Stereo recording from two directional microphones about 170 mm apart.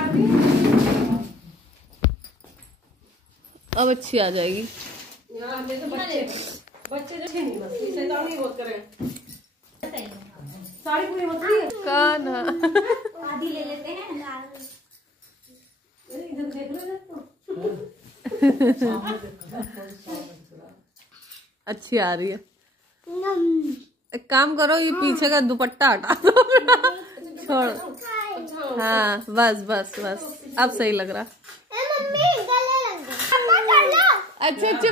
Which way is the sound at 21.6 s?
20° right (ahead or behind).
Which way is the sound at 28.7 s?
10° right (ahead or behind).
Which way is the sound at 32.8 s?
20° right (ahead or behind).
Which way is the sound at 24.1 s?
15° right (ahead or behind).